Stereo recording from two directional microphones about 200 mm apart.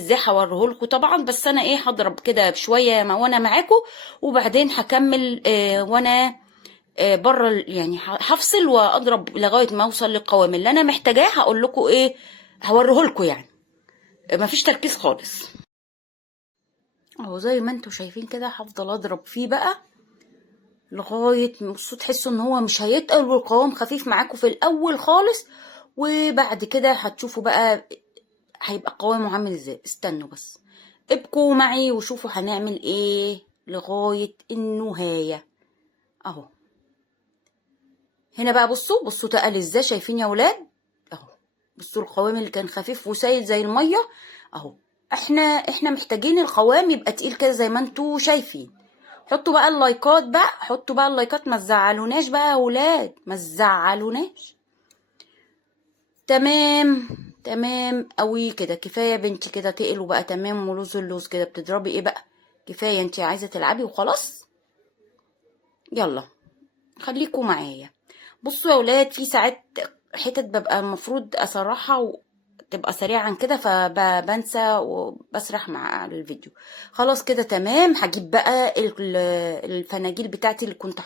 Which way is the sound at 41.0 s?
20° left (ahead or behind).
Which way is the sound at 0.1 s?
30° left (ahead or behind).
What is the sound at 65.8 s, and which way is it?
A woman's voice, 20° left (ahead or behind).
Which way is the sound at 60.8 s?
15° left (ahead or behind).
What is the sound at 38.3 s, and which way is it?
Speech, 20° left (ahead or behind).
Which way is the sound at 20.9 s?
15° left (ahead or behind).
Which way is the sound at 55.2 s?
20° left (ahead or behind).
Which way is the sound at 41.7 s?
15° left (ahead or behind).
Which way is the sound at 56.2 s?
20° left (ahead or behind).